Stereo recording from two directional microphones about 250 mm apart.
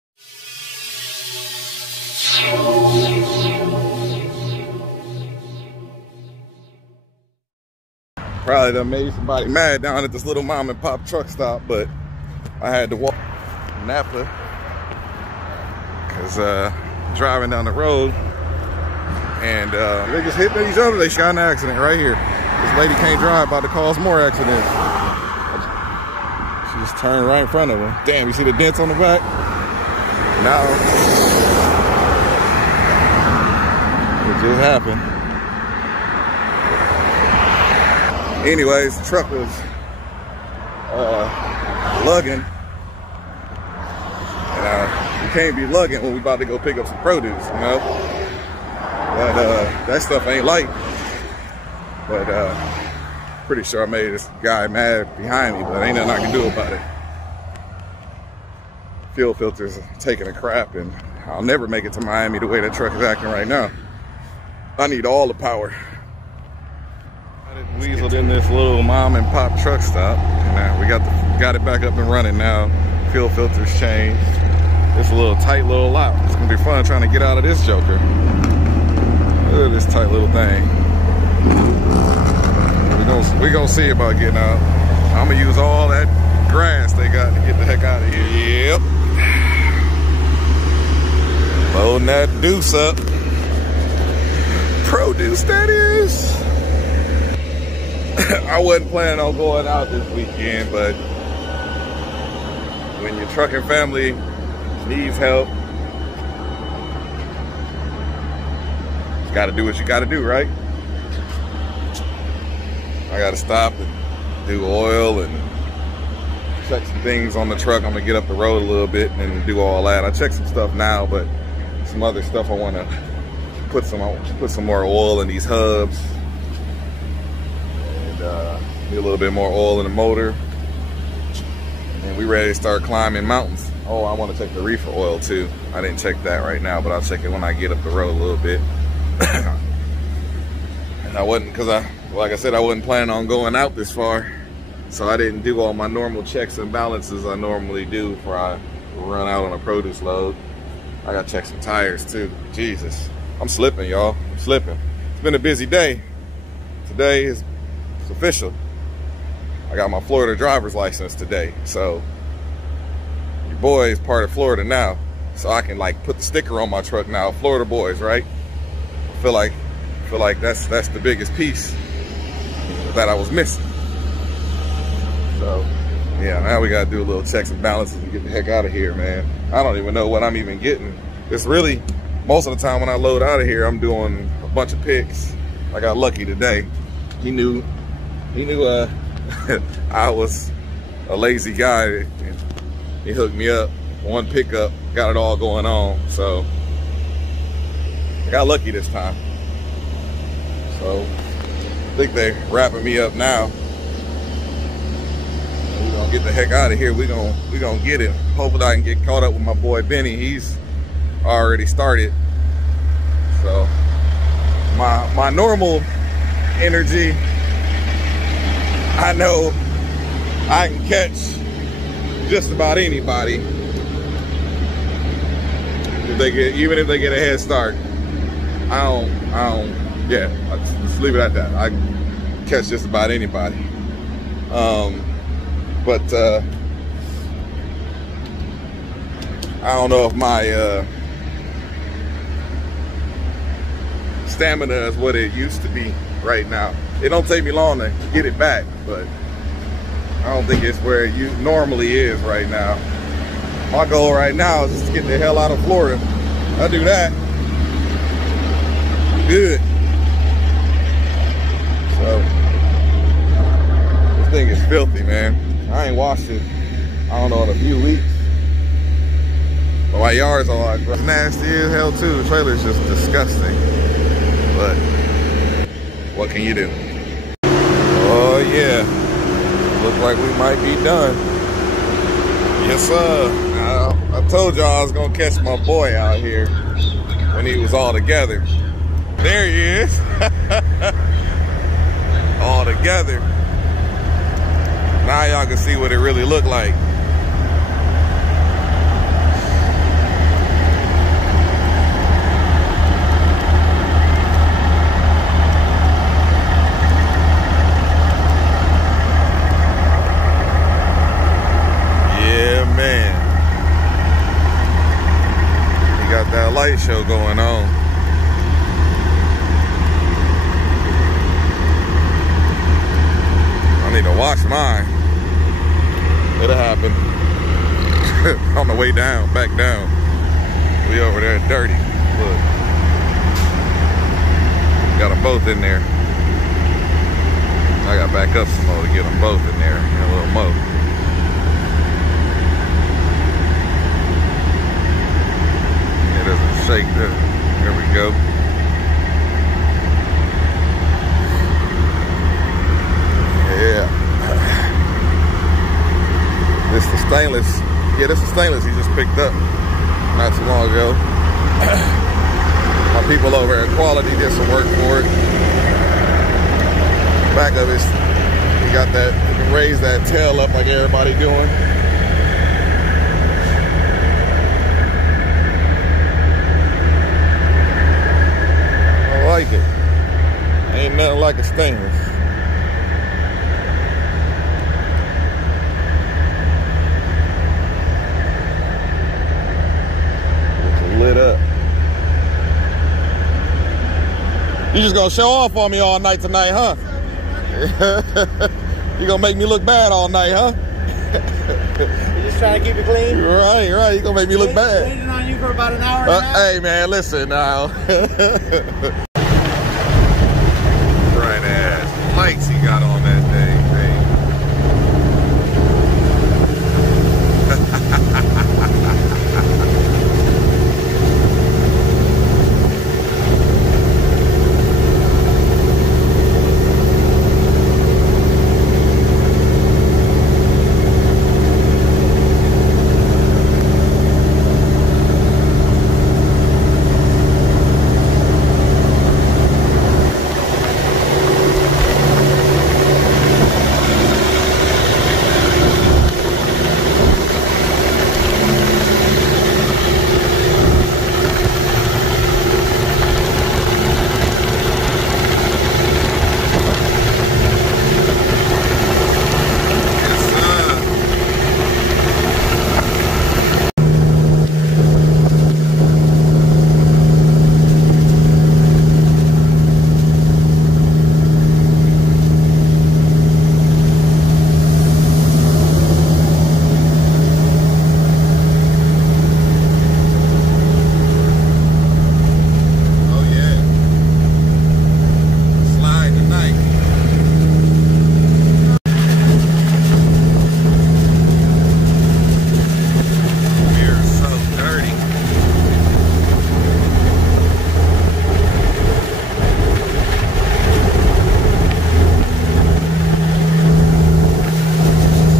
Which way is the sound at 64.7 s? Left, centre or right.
Centre.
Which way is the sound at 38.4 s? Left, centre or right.
Centre.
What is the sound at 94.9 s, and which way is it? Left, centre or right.
Speech, centre.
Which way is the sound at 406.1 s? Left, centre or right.
Centre.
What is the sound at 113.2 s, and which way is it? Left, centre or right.
Speech, centre.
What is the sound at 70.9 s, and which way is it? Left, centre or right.
Speech, centre.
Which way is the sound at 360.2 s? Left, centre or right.
Centre.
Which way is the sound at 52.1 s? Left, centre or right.
Centre.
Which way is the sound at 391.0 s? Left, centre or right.
Right.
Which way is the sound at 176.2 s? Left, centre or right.
Centre.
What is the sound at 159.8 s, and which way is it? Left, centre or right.
Speech, centre.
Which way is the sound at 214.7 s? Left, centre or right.
Centre.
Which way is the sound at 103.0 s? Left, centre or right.
Centre.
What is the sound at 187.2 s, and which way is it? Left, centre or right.
Speech, centre.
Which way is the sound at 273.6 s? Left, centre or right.
Right.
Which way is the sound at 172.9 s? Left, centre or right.
Centre.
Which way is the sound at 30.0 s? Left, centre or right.
Right.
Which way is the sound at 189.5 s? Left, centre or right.
Centre.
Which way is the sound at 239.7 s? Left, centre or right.
Centre.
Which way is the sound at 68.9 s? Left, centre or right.
Centre.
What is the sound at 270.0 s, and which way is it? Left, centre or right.
Speech, centre.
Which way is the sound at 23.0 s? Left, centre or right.
Centre.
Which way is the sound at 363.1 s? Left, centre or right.
Centre.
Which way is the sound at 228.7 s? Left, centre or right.
Centre.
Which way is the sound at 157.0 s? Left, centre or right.
Centre.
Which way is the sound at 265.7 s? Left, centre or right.
Centre.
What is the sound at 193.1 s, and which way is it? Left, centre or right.
Speech, centre.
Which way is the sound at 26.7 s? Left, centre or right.
Right.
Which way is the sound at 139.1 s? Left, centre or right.
Centre.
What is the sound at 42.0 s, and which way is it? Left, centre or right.
Speech, centre.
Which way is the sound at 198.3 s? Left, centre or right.
Centre.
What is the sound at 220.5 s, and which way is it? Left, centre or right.
A man's voice, centre.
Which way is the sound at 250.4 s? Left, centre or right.
Centre.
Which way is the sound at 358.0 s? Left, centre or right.
Centre.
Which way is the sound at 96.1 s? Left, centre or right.
Right.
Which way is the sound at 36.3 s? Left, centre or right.
Right.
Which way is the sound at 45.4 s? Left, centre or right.
Centre.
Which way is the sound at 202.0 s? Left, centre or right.
Centre.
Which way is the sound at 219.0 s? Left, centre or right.
Centre.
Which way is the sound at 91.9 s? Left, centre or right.
Centre.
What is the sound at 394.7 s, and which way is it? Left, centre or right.
Speech, right.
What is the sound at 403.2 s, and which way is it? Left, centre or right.
Speech, right.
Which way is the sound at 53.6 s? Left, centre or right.
Centre.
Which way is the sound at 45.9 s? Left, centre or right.
Centre.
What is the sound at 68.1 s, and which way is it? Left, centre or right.
Speech, right.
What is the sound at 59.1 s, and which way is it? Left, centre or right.
Speech, centre.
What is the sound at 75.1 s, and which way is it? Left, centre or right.
Speech, centre.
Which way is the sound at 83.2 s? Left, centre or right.
Centre.